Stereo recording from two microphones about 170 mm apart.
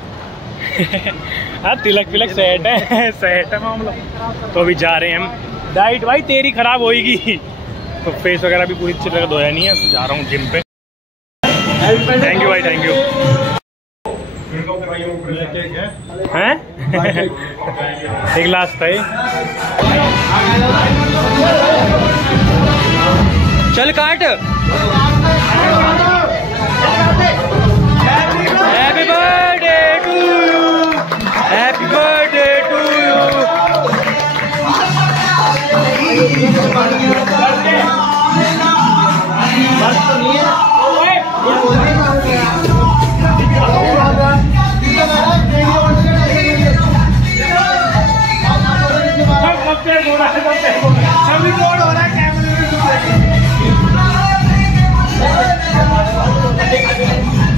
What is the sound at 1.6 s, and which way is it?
Speech, 35° right (ahead or behind).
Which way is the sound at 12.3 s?
10° right (ahead or behind).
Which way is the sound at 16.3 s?
5° right (ahead or behind).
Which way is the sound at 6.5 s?
5° right (ahead or behind).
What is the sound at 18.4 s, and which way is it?
Speech, 10° right (ahead or behind).